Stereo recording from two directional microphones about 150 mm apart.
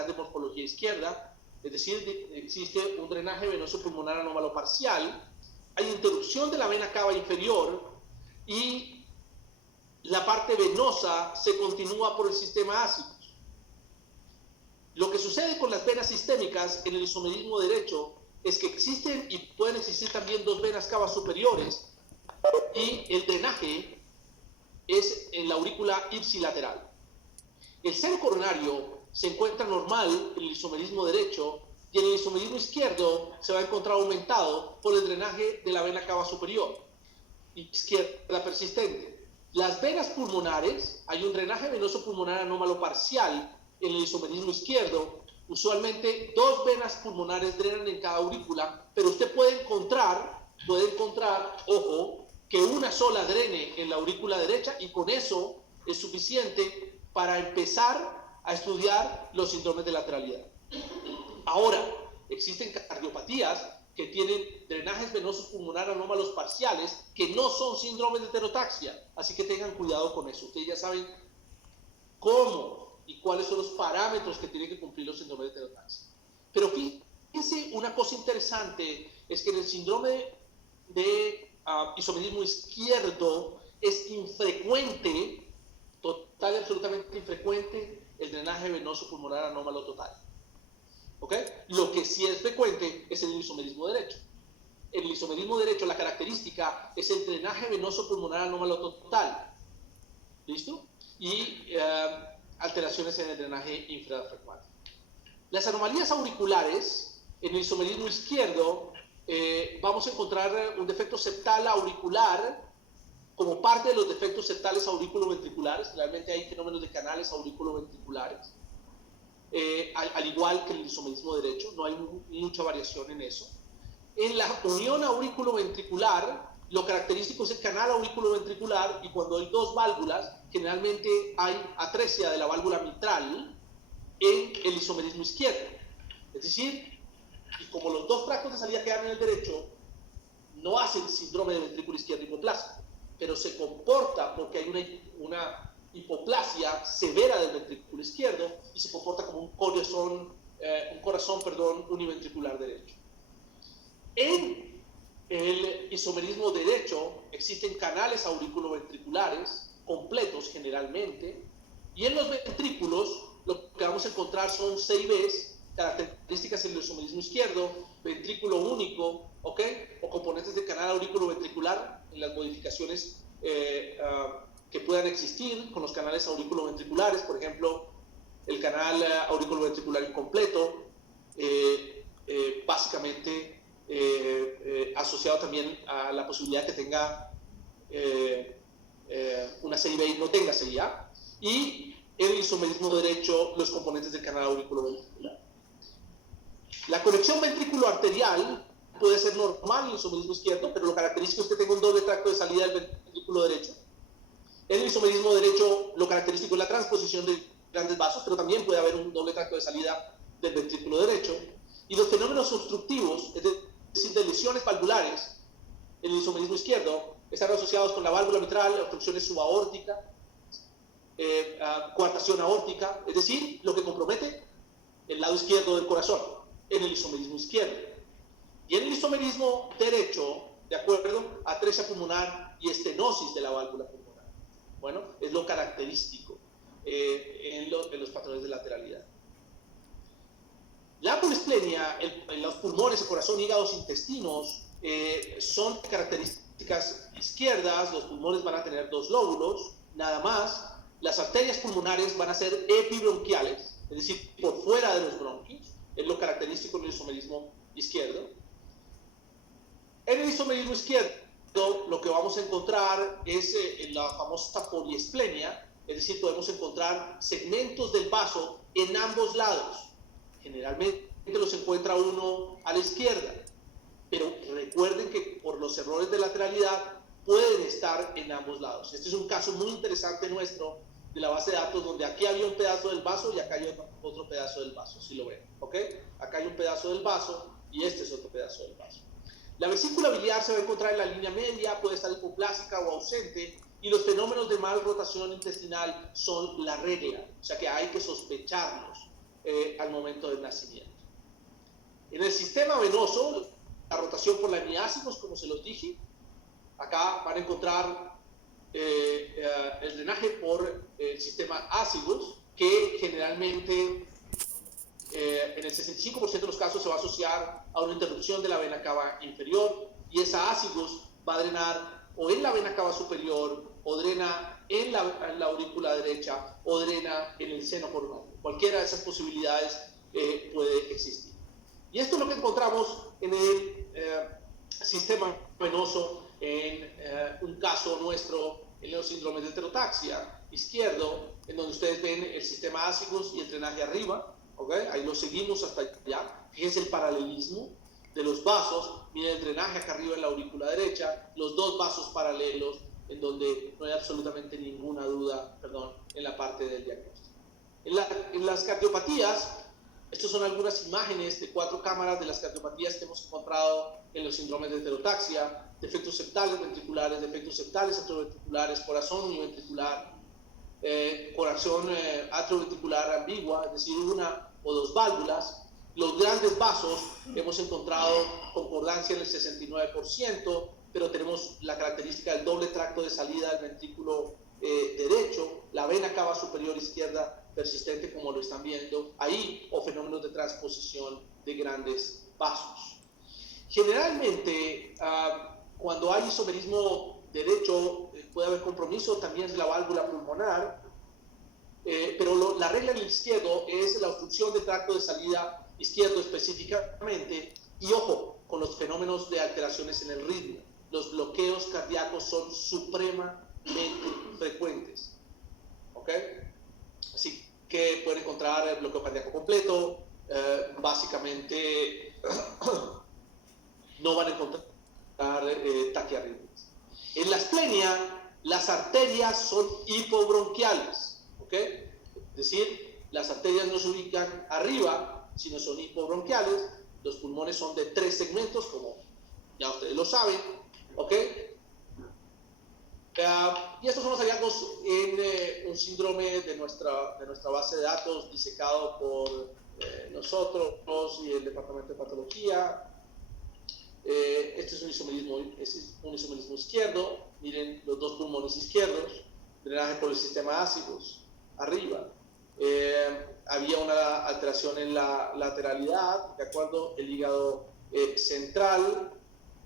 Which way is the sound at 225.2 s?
50° right (ahead or behind).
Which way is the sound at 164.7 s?
45° right (ahead or behind).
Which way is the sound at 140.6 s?
45° right (ahead or behind).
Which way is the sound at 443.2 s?
45° right (ahead or behind).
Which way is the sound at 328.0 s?
20° right (ahead or behind).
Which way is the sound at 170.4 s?
45° right (ahead or behind).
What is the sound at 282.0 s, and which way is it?
A man's voice, 45° right (ahead or behind).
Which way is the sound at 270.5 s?
40° right (ahead or behind).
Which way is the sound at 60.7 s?
40° right (ahead or behind).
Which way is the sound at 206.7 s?
45° right (ahead or behind).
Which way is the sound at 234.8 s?
45° right (ahead or behind).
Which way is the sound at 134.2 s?
45° right (ahead or behind).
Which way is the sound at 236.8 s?
45° right (ahead or behind).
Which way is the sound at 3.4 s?
40° right (ahead or behind).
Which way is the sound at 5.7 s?
45° right (ahead or behind).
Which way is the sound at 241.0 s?
45° right (ahead or behind).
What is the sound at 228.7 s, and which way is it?
A man's voice, 45° right (ahead or behind).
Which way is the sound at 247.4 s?
45° right (ahead or behind).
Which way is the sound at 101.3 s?
45° right (ahead or behind).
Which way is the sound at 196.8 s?
45° right (ahead or behind).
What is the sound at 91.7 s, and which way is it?
A man's voice, 40° right (ahead or behind).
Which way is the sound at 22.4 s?
40° right (ahead or behind).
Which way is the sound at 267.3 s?
40° right (ahead or behind).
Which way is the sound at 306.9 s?
45° right (ahead or behind).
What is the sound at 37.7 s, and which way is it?
Speech, 40° right (ahead or behind).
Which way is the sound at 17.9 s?
25° right (ahead or behind).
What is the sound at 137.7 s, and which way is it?
Speech, 45° right (ahead or behind).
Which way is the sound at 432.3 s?
45° right (ahead or behind).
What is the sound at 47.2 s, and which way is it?
A man's voice, 40° right (ahead or behind).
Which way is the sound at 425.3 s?
45° right (ahead or behind).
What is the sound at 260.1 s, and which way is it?
A man's voice, 40° right (ahead or behind).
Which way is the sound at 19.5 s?
45° right (ahead or behind).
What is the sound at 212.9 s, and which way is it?
A man's voice, 45° right (ahead or behind).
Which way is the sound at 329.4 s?
40° right (ahead or behind).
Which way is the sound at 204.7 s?
45° right (ahead or behind).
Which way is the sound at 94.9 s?
40° right (ahead or behind).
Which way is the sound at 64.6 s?
40° right (ahead or behind).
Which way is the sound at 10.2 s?
45° right (ahead or behind).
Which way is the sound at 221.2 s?
45° right (ahead or behind).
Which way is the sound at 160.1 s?
45° right (ahead or behind).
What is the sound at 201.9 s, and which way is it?
A man's voice, 45° right (ahead or behind).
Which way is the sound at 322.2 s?
45° right (ahead or behind).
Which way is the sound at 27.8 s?
45° right (ahead or behind).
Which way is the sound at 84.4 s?
45° right (ahead or behind).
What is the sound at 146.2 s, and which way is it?
A man's voice, 45° right (ahead or behind).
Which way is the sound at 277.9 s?
50° right (ahead or behind).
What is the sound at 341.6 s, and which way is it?
A man's voice, 45° right (ahead or behind).